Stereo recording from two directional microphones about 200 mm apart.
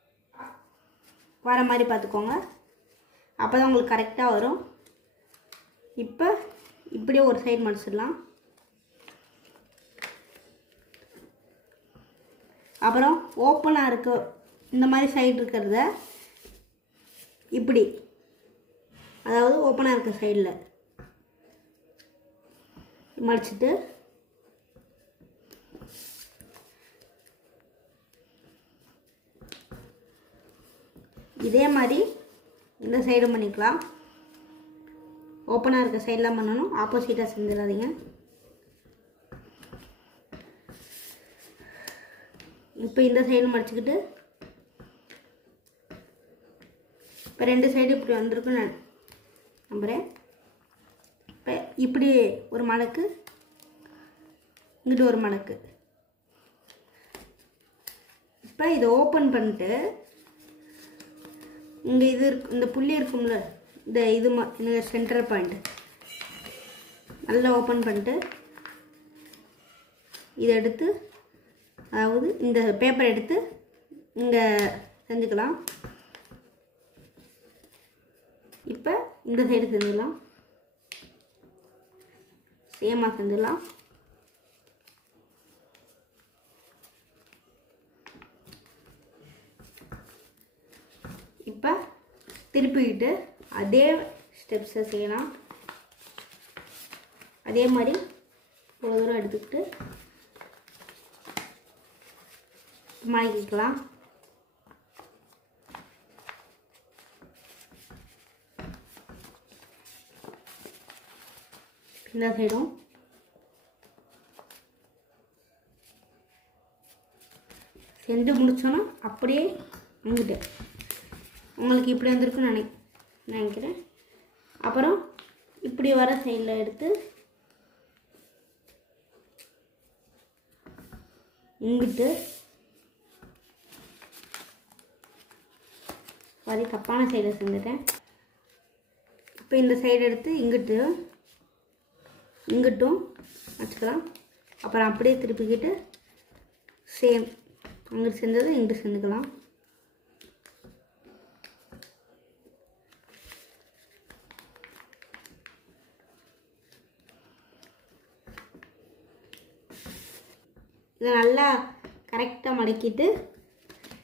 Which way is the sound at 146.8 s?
50° right (ahead or behind).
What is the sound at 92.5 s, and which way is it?
Speech, 50° right (ahead or behind).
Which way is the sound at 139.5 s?
50° right (ahead or behind).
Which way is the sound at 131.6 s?
35° right (ahead or behind).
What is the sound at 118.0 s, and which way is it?
Speech, 50° right (ahead or behind).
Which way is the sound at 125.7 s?
35° right (ahead or behind).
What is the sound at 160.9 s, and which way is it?
A woman's voice, 40° right (ahead or behind).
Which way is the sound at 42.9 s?
50° right (ahead or behind).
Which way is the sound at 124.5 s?
Centre (ahead or behind).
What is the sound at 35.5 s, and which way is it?
A woman's voice, 50° right (ahead or behind).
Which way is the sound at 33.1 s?
50° right (ahead or behind).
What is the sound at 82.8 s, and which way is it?
Speech, 50° right (ahead or behind).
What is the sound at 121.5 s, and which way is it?
Speech, 50° right (ahead or behind).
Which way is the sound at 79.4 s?
50° right (ahead or behind).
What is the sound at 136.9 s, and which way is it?
A woman's voice, 35° right (ahead or behind).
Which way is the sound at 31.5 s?
55° right (ahead or behind).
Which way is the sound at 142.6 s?
50° right (ahead or behind).